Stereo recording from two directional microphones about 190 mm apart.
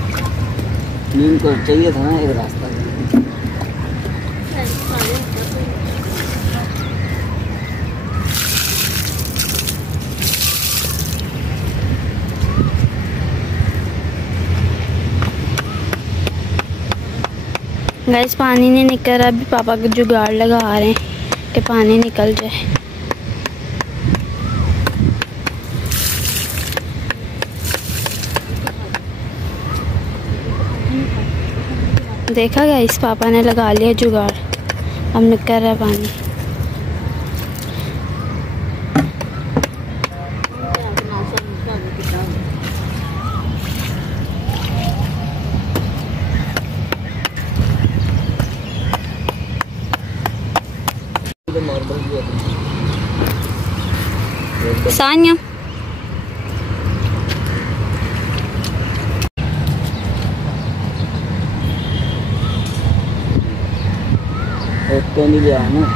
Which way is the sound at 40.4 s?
15° right (ahead or behind).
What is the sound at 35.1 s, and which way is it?
Speech, centre (ahead or behind).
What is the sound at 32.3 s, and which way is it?
Speech, centre (ahead or behind).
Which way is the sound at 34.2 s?
20° right (ahead or behind).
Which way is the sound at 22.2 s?
Centre (ahead or behind).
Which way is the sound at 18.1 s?
5° right (ahead or behind).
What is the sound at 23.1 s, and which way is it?
Chop, 15° right (ahead or behind).